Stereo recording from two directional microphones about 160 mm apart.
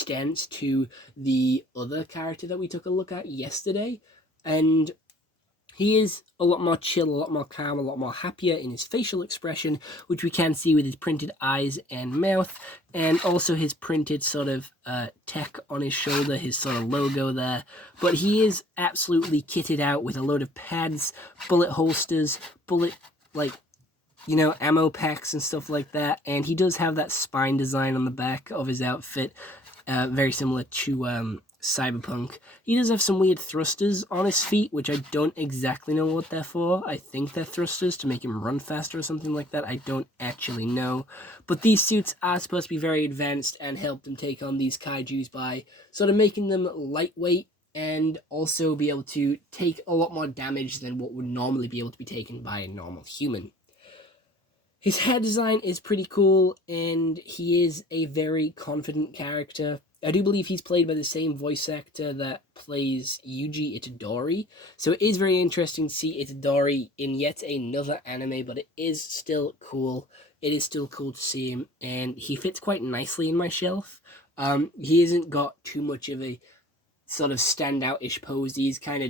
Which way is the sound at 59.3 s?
30° left (ahead or behind).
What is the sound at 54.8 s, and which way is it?
Speech, 30° left (ahead or behind).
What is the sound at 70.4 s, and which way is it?
Speech, 30° left (ahead or behind).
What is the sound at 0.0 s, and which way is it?
Speech, 30° left (ahead or behind).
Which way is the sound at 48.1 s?
15° left (ahead or behind).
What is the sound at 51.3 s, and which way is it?
Speech, 15° left (ahead or behind).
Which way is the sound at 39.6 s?
10° left (ahead or behind).